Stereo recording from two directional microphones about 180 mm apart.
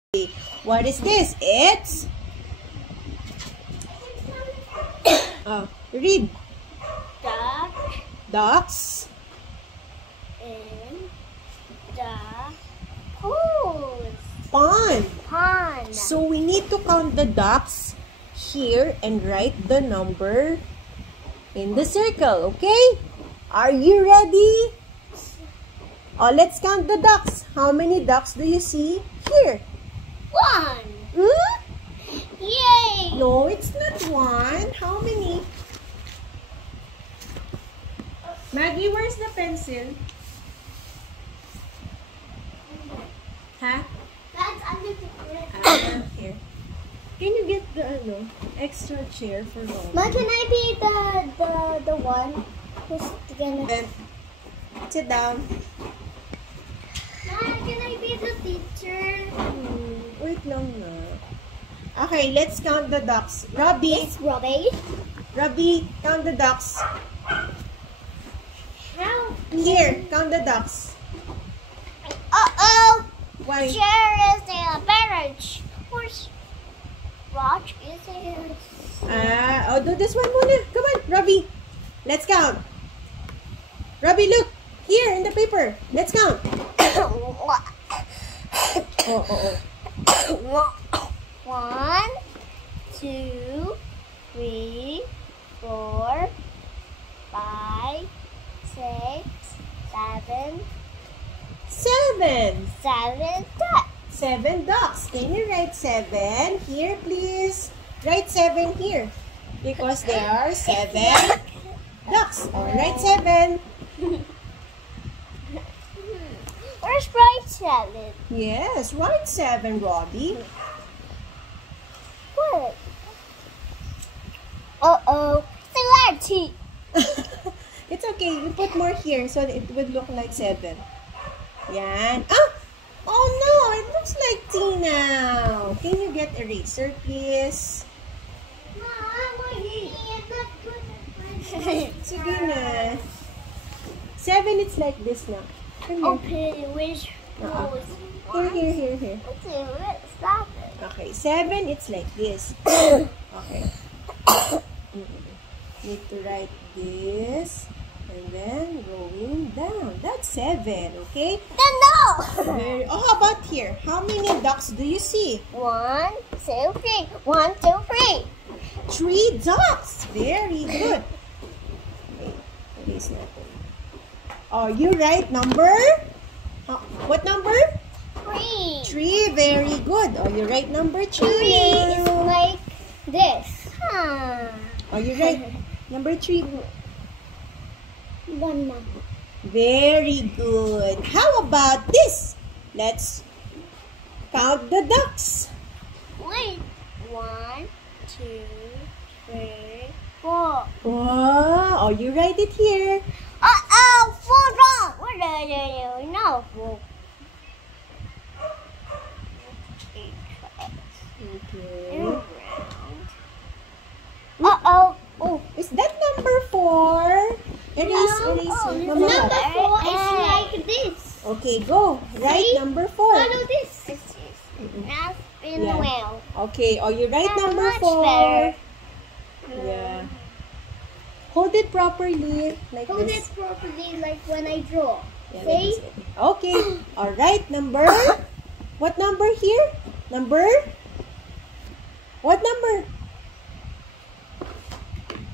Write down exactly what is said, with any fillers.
What is this? It's oh, read. Duck. Ducks. In the pond. Pond. Pond. So we need to count the ducks here and write the number in the circle. Okay? Are you ready? Oh, let's count the ducks. How many ducks do you see here? One. Hmm? Yay! No, it's not one. How many? Maggie, where's the pencil? Huh? That's under the chair. Uh, here. Can you get the ano, extra chair for Mom? Ma, can I be the the the one who's gonna then sit down? Ma, can I be the teacher? Hmm, wait lang na. Okay, let's count the ducks. Robbie. Yes, Robbie. Robbie, count the ducks. How? Here, count the ducks. Uh-oh. Why? Chair is a bench. Horse. Watch is it? Ah, oh, do this one muna. Come on, Robbie. Let's count. Robbie, look. Here in the paper. Let's count. oh, oh, oh. One, two, three, four, five, six, seven. Seven. Seven ducks. Seven ducks. Can you write seven here, please? Write seven here. Because there are seven ducks. All right, seven. Where's write seven? Yes, write seven, Robbie. What? Uh-oh. It's It's okay. You put more here so it would look like seven. Yan. Ah! Oh no! It looks like T now. Can you get eraser, please? Sige na. Seven, it's like this now. Okay, which uh -uh. Here, here, here, here. Okay, let's stop it. Okay, seven, it's like this. Okay. Need to write this. And then going down. That's seven, okay? Then no! Very, oh, how about here? How many ducks do you see? One, two, three. One, two, three. Three ducks. Very good. Wait, please not. Oh, you right number? Uh, what number? Three. Three, very good. Oh, you right number three. Three is like this. Huh. Oh, you right number three. One number. Very good. How about this? Let's count the ducks. Wait. One, two, three, four. Wow. Oh, you write it here. Uh-oh. Four ducks. What are you? No. Four. Okay. Uh-oh. Oh, is that number four? Erase, no, erase. Oh, number, number four is like this. Okay, go. Write See? number four. Follow this. That's in yeah. the well. Okay, oh, you write That's number four. Better. Yeah. Hold it properly, like Hold this. Hold it properly, like when I draw. Yeah, See? Okay. All right, number. What number here? Number. What number?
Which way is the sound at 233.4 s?
45° right (ahead or behind).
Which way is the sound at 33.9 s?
60° right (ahead or behind).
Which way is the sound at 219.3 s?
Centre (ahead or behind).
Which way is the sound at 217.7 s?
65° right (ahead or behind).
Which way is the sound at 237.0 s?
30° right (ahead or behind).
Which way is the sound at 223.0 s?
45° right (ahead or behind).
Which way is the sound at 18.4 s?
5° right (ahead or behind).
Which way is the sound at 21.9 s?
Centre (ahead or behind).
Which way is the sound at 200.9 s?
30° right (ahead or behind).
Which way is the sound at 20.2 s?
25° right (ahead or behind).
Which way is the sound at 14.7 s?
15° right (ahead or behind).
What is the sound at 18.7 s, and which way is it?
A woman's voice, 30° right (ahead or behind).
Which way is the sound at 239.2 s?
35° right (ahead or behind).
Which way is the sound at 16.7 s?
30° right (ahead or behind).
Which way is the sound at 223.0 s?
35° right (ahead or behind).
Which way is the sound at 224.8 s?
Centre (ahead or behind).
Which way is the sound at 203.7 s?
Centre (ahead or behind).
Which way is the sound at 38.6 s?
60° right (ahead or behind).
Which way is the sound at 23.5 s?
25° right (ahead or behind).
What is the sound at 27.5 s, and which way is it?
A woman's voice, 30° right (ahead or behind).